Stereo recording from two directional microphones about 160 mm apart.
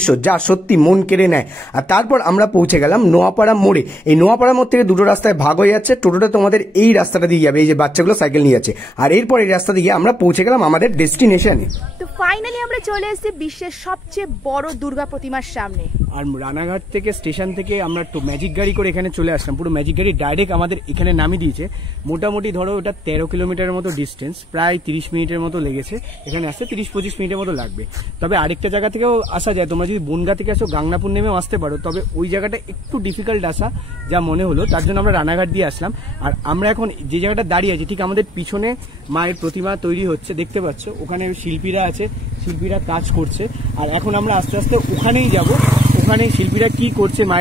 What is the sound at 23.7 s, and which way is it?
Speech, 25° right (ahead or behind).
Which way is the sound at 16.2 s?
40° right (ahead or behind).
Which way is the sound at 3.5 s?
Centre (ahead or behind).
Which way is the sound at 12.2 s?
Centre (ahead or behind).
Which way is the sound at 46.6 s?
35° right (ahead or behind).